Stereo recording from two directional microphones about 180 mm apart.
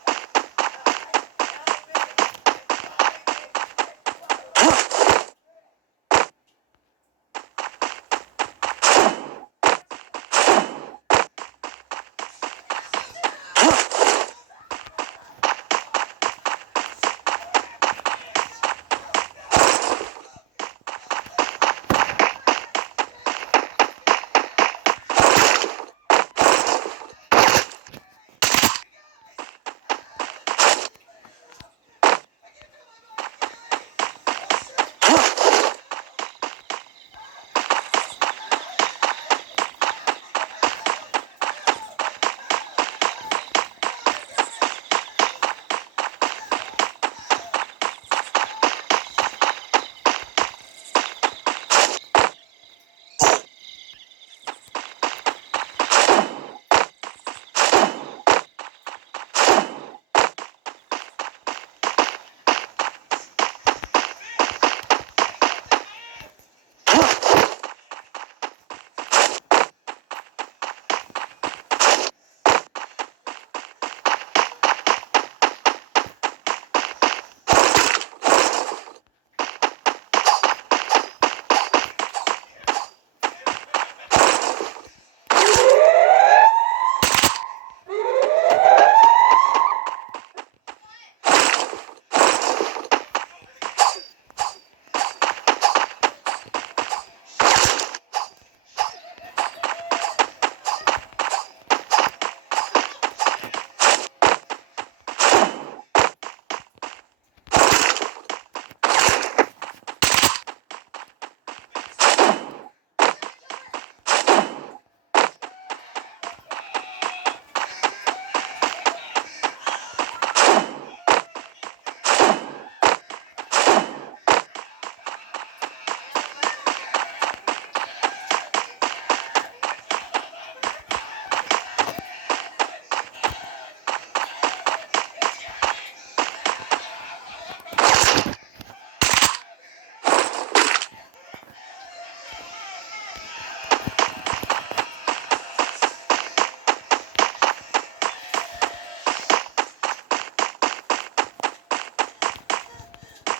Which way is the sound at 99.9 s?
75° right (ahead or behind).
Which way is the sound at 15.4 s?
65° right (ahead or behind).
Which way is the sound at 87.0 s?
70° right (ahead or behind).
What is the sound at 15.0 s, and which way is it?
Walk, 70° right (ahead or behind).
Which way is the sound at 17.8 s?
70° right (ahead or behind).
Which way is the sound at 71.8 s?
65° right (ahead or behind).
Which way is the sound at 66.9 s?
65° right (ahead or behind).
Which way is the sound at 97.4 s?
70° right (ahead or behind).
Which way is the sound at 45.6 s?
70° right (ahead or behind).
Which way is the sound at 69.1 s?
70° right (ahead or behind).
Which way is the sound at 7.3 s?
75° right (ahead or behind).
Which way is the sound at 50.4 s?
70° right (ahead or behind).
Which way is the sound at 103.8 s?
75° right (ahead or behind).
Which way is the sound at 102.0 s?
60° right (ahead or behind).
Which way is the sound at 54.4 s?
75° right (ahead or behind).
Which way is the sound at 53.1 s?
80° right.